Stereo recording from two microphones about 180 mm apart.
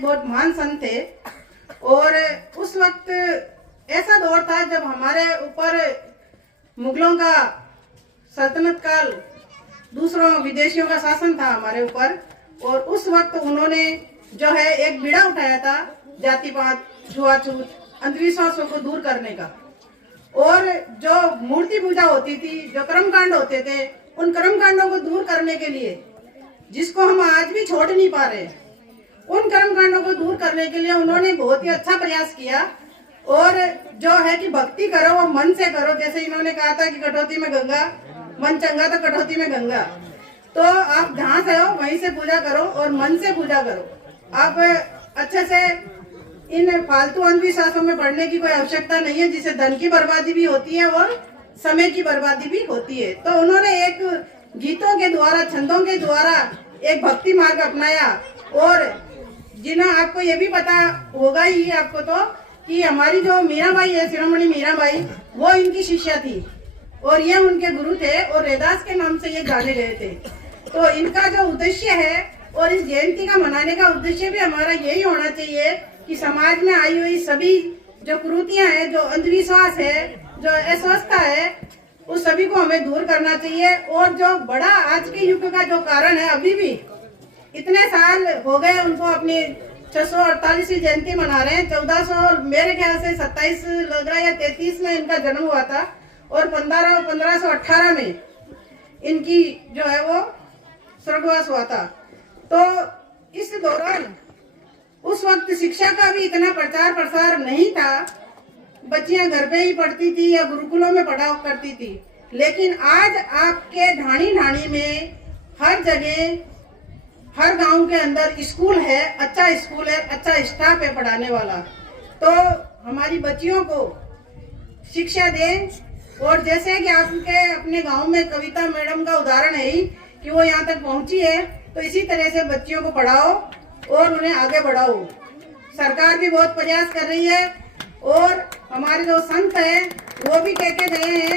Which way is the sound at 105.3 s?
60° right (ahead or behind).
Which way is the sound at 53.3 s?
60° right (ahead or behind).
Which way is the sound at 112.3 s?
60° right (ahead or behind).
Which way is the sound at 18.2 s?
65° right (ahead or behind).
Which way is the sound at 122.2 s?
60° right (ahead or behind).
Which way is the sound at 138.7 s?
60° right (ahead or behind).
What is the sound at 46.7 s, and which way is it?
A woman's voice, 65° right (ahead or behind).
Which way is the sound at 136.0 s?
60° right (ahead or behind).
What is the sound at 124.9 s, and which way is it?
A woman's voice, 60° right (ahead or behind).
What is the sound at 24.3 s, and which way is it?
A woman's voice, 60° right (ahead or behind).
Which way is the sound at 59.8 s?
60° right (ahead or behind).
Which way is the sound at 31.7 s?
60° right (ahead or behind).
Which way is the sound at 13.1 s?
60° right (ahead or behind).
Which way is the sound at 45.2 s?
60° right (ahead or behind).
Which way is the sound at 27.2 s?
60° right (ahead or behind).